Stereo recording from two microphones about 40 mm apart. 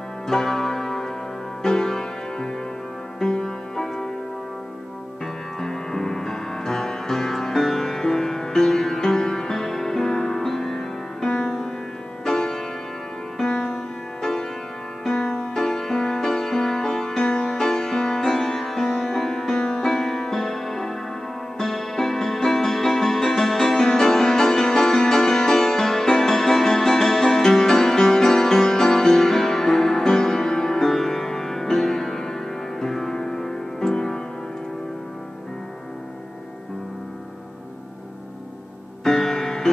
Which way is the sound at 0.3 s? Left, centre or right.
Centre.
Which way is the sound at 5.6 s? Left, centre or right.
Centre.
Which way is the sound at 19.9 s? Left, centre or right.
Centre.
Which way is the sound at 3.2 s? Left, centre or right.
Centre.